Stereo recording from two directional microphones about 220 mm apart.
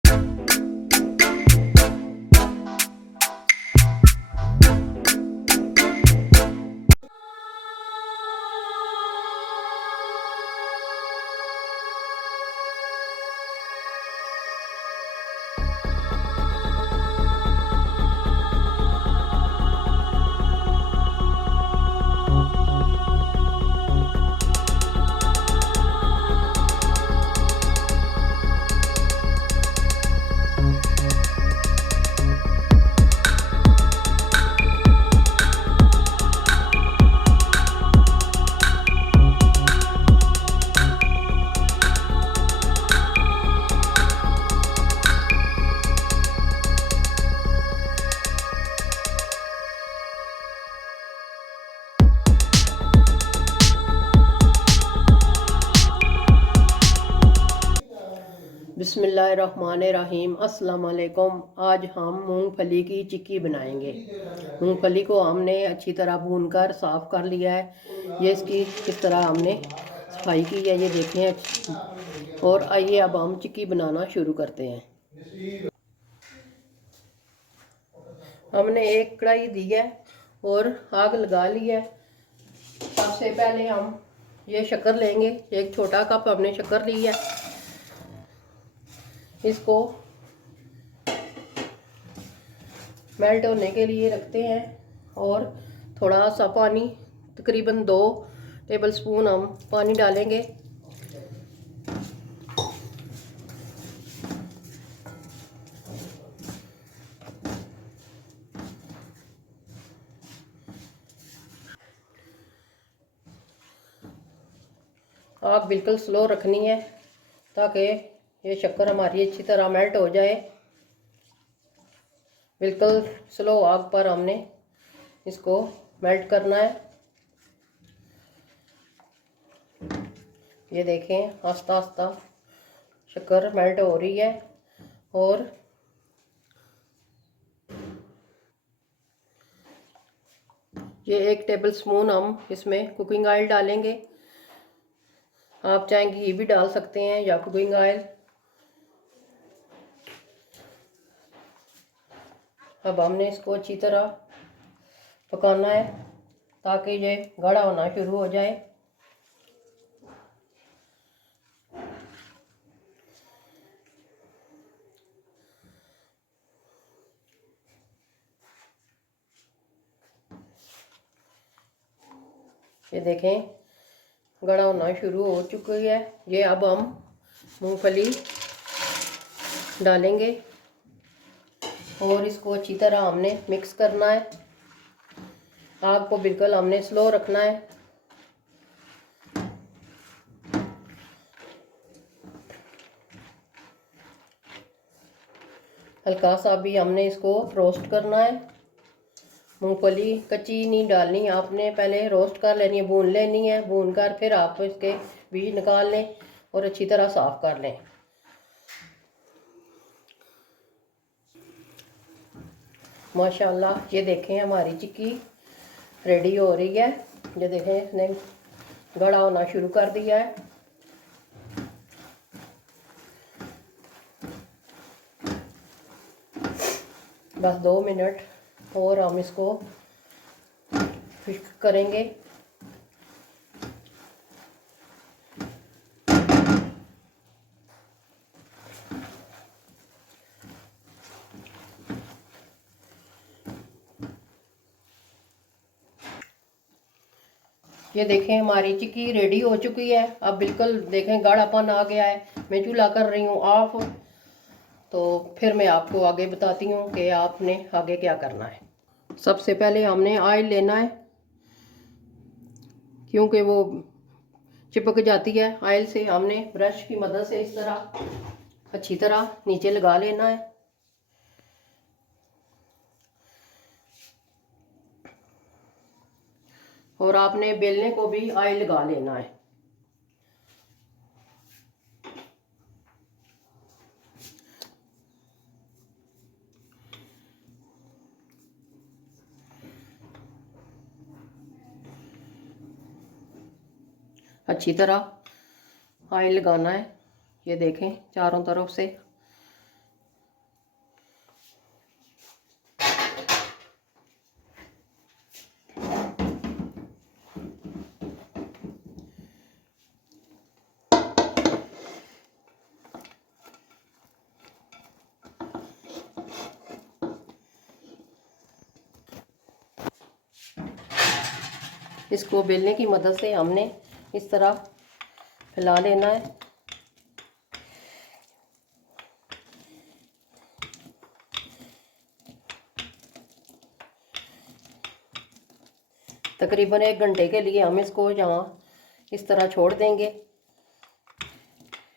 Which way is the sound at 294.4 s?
45° left (ahead or behind).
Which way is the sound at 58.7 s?
30° left (ahead or behind).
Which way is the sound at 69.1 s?
35° left (ahead or behind).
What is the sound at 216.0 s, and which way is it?
Speech, 40° left (ahead or behind).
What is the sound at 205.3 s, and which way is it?
Speech, 40° left (ahead or behind).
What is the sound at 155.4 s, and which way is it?
Speech, 35° left (ahead or behind).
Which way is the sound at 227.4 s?
40° left (ahead or behind).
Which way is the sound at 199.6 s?
40° left (ahead or behind).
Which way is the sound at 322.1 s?
50° left (ahead or behind).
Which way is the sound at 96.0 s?
45° left (ahead or behind).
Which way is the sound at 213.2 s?
45° left (ahead or behind).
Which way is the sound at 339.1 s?
5° right (ahead or behind).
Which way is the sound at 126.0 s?
45° left (ahead or behind).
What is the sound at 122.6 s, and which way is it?
Speech, 45° left (ahead or behind).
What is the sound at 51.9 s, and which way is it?
Music, centre (ahead or behind).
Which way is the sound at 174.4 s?
45° left (ahead or behind).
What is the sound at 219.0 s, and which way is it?
Speech, 40° left (ahead or behind).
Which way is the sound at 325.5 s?
40° left (ahead or behind).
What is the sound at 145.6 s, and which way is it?
Speech, 50° left (ahead or behind).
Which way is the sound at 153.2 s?
45° left (ahead or behind).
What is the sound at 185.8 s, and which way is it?
Speech, 40° left (ahead or behind).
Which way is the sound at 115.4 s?
45° left (ahead or behind).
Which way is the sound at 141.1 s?
50° left (ahead or behind).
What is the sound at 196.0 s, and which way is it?
A woman's voice, 40° left (ahead or behind).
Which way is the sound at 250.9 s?
35° left (ahead or behind).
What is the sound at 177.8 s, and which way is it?
Speech, 50° left (ahead or behind).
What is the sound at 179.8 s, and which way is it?
Speech, 50° left (ahead or behind).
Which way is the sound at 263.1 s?
40° left (ahead or behind).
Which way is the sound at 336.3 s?
45° left (ahead or behind).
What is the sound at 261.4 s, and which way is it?
Snort, 40° left (ahead or behind).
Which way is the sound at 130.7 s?
45° left (ahead or behind).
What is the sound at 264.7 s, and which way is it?
Speech, 40° left (ahead or behind).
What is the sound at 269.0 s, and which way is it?
Speech, 45° left (ahead or behind).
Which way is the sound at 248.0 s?
35° left (ahead or behind).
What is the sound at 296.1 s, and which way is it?
Speech, 45° left (ahead or behind).